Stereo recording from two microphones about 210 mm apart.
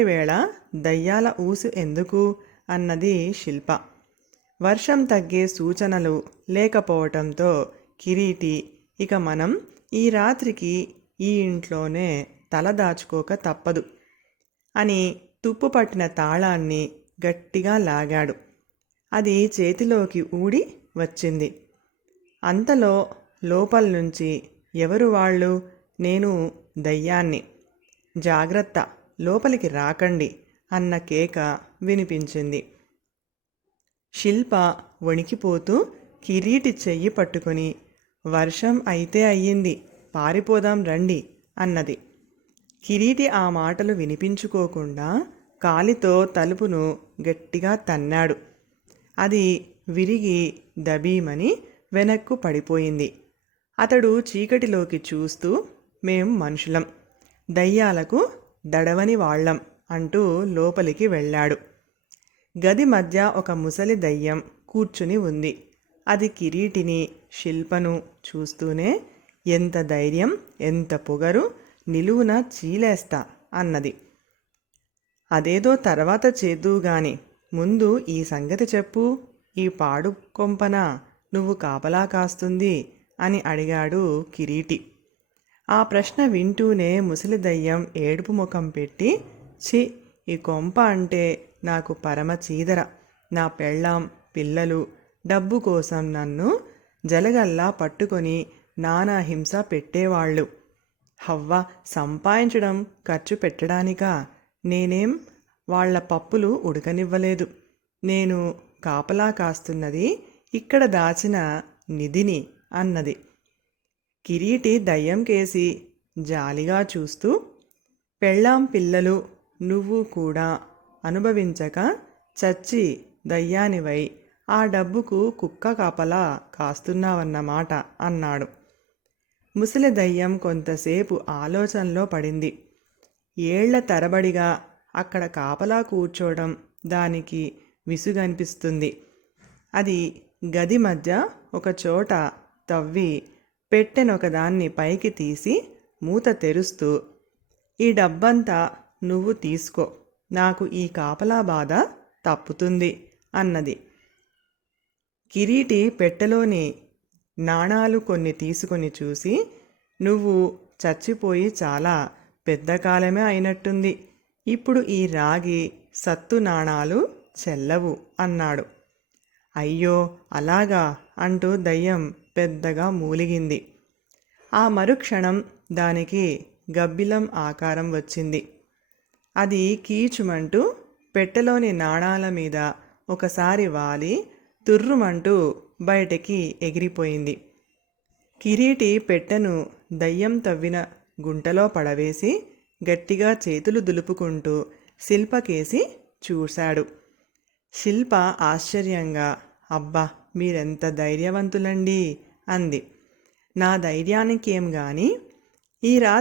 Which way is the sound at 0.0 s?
50° right (ahead or behind).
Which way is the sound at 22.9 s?
50° right (ahead or behind).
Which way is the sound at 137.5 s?
50° right (ahead or behind).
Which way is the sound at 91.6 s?
50° right (ahead or behind).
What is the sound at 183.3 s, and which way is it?
Speech, 50° right (ahead or behind).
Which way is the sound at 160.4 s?
50° right (ahead or behind).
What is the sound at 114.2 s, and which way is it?
Speech, 50° right (ahead or behind).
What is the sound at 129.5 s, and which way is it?
Speech, 50° right (ahead or behind).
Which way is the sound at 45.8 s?
50° right (ahead or behind).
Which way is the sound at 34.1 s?
50° right (ahead or behind).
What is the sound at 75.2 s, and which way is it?
Speech, 50° right (ahead or behind).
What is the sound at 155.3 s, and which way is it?
Speech, 50° right (ahead or behind).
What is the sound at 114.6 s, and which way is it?
Speech, 45° right (ahead or behind).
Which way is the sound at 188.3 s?
45° right (ahead or behind).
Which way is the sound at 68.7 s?
50° right (ahead or behind).